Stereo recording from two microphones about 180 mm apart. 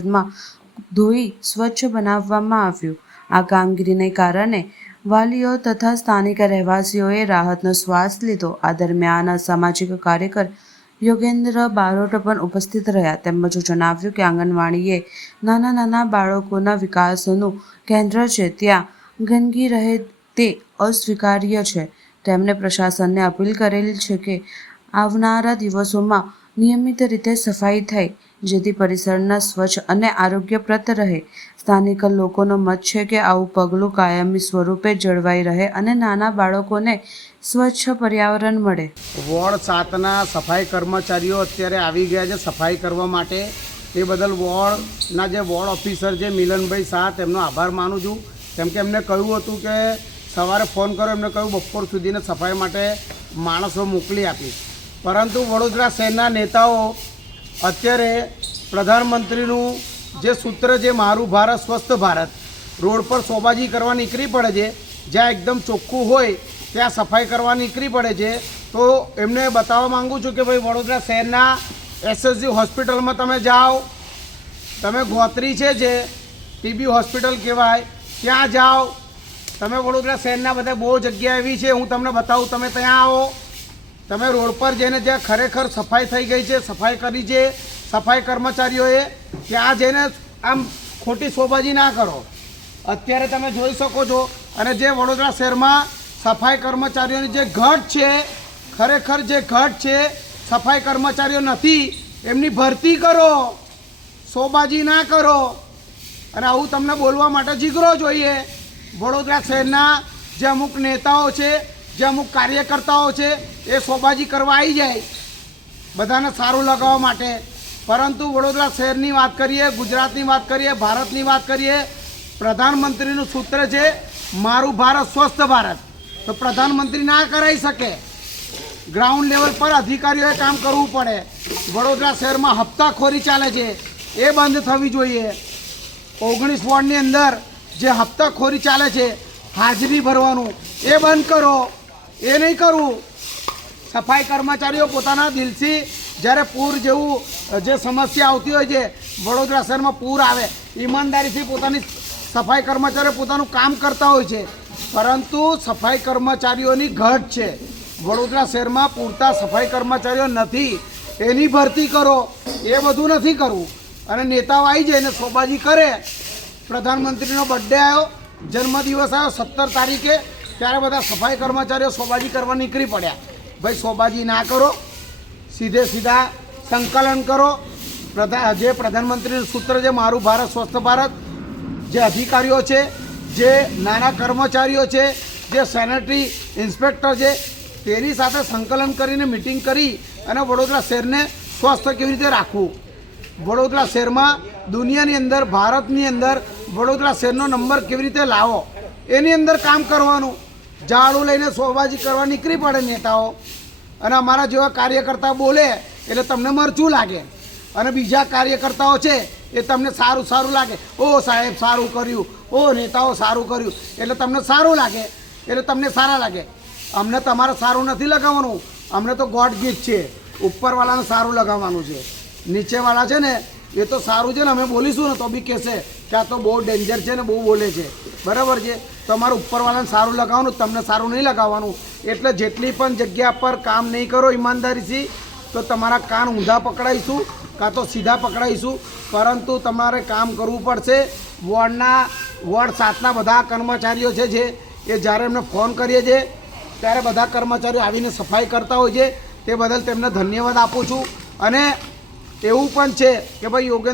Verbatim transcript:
માં ધોઈ સ્વચ્છ બનાવવામાં આવ્યું. આ કામગીરીને કારણે વાલીઓ તથા સ્થાનિક રહેવાસીઓએ રાહતનો શ્વાસ લીધો. આ દરમિયાન સામાજિક કાર્યકર યોગેન્દ્ર બારોટ પણ ઉપસ્થિત રહ્યા. તેમજ જણાવ્યું કે આંગણવાડી એ નાના નાના બાળકોના વિકાસનું કેન્દ્ર છે, ત્યાં ગંદકી રહે તે અસ્વીકાર્ય છે. તેમણે પ્રશાસનને અપીલ કરેલ છે કે આવનારા દિવસોમાં નિયમિત રીતે સફાઈ થાય, જેથી પરિસરના સ્વચ્છ અને આરોગ્યપ્રદ રહે. સ્થાનિક લોકોનો મત છે કે આવું પગલું કાયમી સ્વરૂપે જળવાઈ રહે અને નાના બાળકોને સ્વચ્છ પર્યાવરણ મળે. વોર્ડ સાતના સફાઈ કર્મચારીઓ અત્યારે આવી ગયા છે સફાઈ કરવા માટે. તે બદલ વોર્ડના જે વોર્ડ ઓફિસર છે મિલનભાઈ શાહ, તેમનો આભાર માનું છું. કેમ કે એમને કહ્યું હતું કે સવારે ફોન કર્યો, એમને કહ્યું બપોર સુધીને સફાઈ માટે માણસો મોકલી આપીશ. પરંતુ વડોદરા શહેરના નેતાઓ અત્યારે પ્રધાનમંત્રીનું જે સૂત્ર છે મારું ભારત સ્વસ્થ ભારત, રોડ પર શોબાજી કરવા નીકળી પડે છે, જ્યાં એકદમ ચોખ્ખું હોય ત્યાં સફાઈ કરવા નીકળી પડે છે. તો એમને બતાવવા માગું છું કે ભાઈ વડોદરા શહેરના એસએસજી હોસ્પિટલમાં તમે જાઓ, તમે ગોત્રી છે જે ટીબી હોસ્પિટલ કહેવાય, ત્યાં જાઓ. તમે વડોદરા શહેરના બધા બહુ જગ્યા એવી છે, હું તમને બતાવું, તમે ત્યાં આવો. તમે રોડ પર જઈને જ્યાં ખરેખર સફાઈ થઈ ગઈ છે, સફાઈ કરી છે સફાઈ કર્મચારીઓએ, ત્યાં જઈને આમ ખોટી શોબાજી ના કરો. અત્યારે તમે જોઈ શકો છો. અને જે વડોદરા શહેરમાં સફાઈ કર્મચારીઓની જે ઘટ છે, ખરેખર જે ઘટ છે, સફાઈ કર્મચારીઓ નથી, એમની ભરતી કરો, શોબાજી ના કરો. અને આવું તમને બોલવા માટે જીગરો જોઈએ. વડોદરા શહેરના જે અમુક નેતાઓ છે, જે અમુક કાર્યકર્તાઓ છે, એ શોબાજી કરવા આવી જાય બધાને સારું લગાવવા માટે. પરંતુ વડોદરા શહેરની વાત કરીએ, ગુજરાતની વાત કરીએ, ભારતની વાત કરીએ, પ્રધાનમંત્રીનું સૂત્ર છે મારું ભારત સ્વસ્થ ભારત. તો પ્રધાનમંત્રી ના કરાવી શકે, ગ્રાઉન્ડ લેવલ પર અધિકારીઓએ કામ કરવું પડે. વડોદરા શહેરમાં હપ્તાખોરી ચાલે છે, એ બંધ થવી જોઈએ. ઓગણીસ વોર્ડની અંદર જે હપ્તાખોરી ચાલે છે, હાજરી ભરવાનું, એ બંધ કરો. એ નહીં કરવું. સફાઈ કર્મચારીઓ પોતાના દિલથી જ્યારે પૂર જેવું જે સમસ્યા આવતી હોય છે, વડોદરા શહેરમાં પૂર આવે, ઈમાનદારીથી પોતાની સફાઈ કર્મચારીઓ પોતાનું કામ કરતા હોય છે. પરંતુ સફાઈ કર્મચારીઓની ઘટ છે. વડોદરા શહેરમાં પૂરતા સફાઈ કર્મચારીઓ નથી, એની ભરતી કરો. એ બધું નથી કરવું. અને નેતાઓ આવી જાય ને શોબાજી કરે. પ્રધાનમંત્રીનો બર્થડે આવ્યો, જન્મદિવસ આવ્યો સત્તર તારીખે, ત્યારે બધા સફાઈ કર્મચારીઓ શોબાજી કરવા નીકળી પડ્યા. ભાઈ શોબાજી ના કરો, સીધે સીધા સંકલન કરો. પ્રધાન જે પ્રધાનમંત્રીનું સૂત્ર છે મારું ભારત સ્વસ્થ ભારત, જે અધિકારીઓ છે, જે નાના કર્મચારીઓ છે, જે સેનેટરી ઇન્સ્પેક્ટર છે, તેની સાથે સંકલન કરીને મિટિંગ કરી અને વડોદરા શહેરને સ્વસ્થ કેવી રીતે રાખવું. વડોદરા શહેરમાં દુનિયાની અંદર, ભારતની અંદર વડોદરા શહેરનો નંબર કેવી રીતે લાવો, એની અંદર કામ કરવાનું. ઝાડુ લઈને શોબાજી કરવા નીકળી પડે નેતાઓ, અને અમારા જેવા કાર્યકર્તા બોલે એટલે તમને મરચું લાગે, અને બીજા કાર્યકર્તાઓ છે એ તમને સારું સારું લાગે. ઓ સાહેબ સારું કર્યું, ઓ નેતાઓ સારું કર્યું, એટલે તમને સારું લાગે, એટલે તમને સારા લાગે. અમને તમારે સારું નથી લગાવવાનું. અમને તો ગોડ ગીફ્ટ છે, ઉપરવાળાને સારું લગાવવાનું છે. નીચેવાળા છે ને એ તો સારું છે ને, અમે બોલીશું ને તો બી કહેશે કે આ તો બહુ ડેન્જર છે ને, બહુ બોલે છે. બરાબર છે. તમારું ઉપરવાળાને સારું લગાવવાનું, તમને સારું નહીં લગાવવાનું. એટલે જેટલી પણ જગ્યા પર કામ નહીં કરો ઈમાનદારીથી, તો તમારા કાન ઊંધા પકડાઈશું કાં તો સીધા પકડાઈશું. પરંતુ તમારે કામ કરવું પડશે. વોર્ડના વોર્ડ સાતના બધા કર્મચારીઓ છે જે એ જ્યારે એમને ફોન કરીએ છીએ ત્યારે બધા કર્મચારીઓ આવીને સફાઈ કરતા હોય છે. તે બદલ તેમને ધન્યવાદ આપું છું. અને એવું પણ છે કે ભાઈ યોગેન્દ્ર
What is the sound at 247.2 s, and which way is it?
Speech, 30° left (ahead or behind).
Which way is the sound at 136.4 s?
15° left (ahead or behind).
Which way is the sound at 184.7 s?
20° left (ahead or behind).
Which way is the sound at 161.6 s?
25° left (ahead or behind).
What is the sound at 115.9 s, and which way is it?
Speech, 20° left (ahead or behind).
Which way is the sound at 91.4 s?
30° left (ahead or behind).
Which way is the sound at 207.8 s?
25° left (ahead or behind).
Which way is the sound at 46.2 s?
15° left (ahead or behind).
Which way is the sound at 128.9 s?
25° left (ahead or behind).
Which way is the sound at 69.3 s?
20° left (ahead or behind).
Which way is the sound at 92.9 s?
30° left (ahead or behind).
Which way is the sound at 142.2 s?
20° left (ahead or behind).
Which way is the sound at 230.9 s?
20° left (ahead or behind).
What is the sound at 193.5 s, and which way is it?
A man's voice, 20° left (ahead or behind).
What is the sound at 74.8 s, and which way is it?
Speech, 15° left (ahead or behind).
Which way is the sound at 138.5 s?
20° left (ahead or behind).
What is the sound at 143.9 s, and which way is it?
A man's voice, 20° left (ahead or behind).